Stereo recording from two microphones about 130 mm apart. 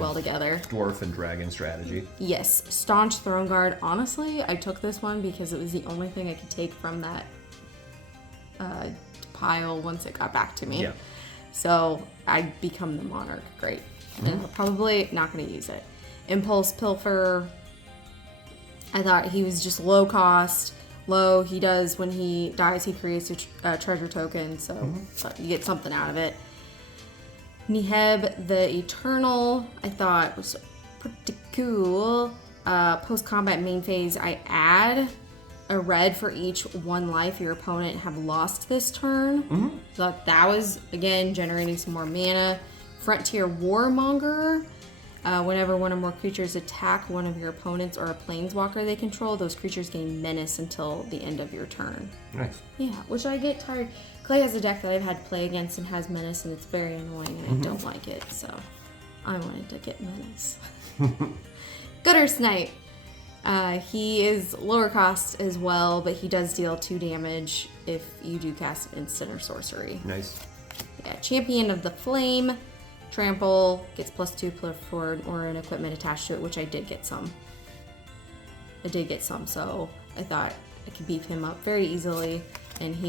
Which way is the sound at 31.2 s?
45° left (ahead or behind).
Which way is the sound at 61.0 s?
30° right (ahead or behind).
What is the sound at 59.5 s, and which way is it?
Speech, 40° left (ahead or behind).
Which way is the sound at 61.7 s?
40° left (ahead or behind).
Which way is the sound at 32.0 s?
45° left (ahead or behind).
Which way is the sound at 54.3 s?
45° left (ahead or behind).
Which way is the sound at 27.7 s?
45° left (ahead or behind).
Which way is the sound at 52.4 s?
20° right (ahead or behind).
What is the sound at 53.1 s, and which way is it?
Speech, 30° left (ahead or behind).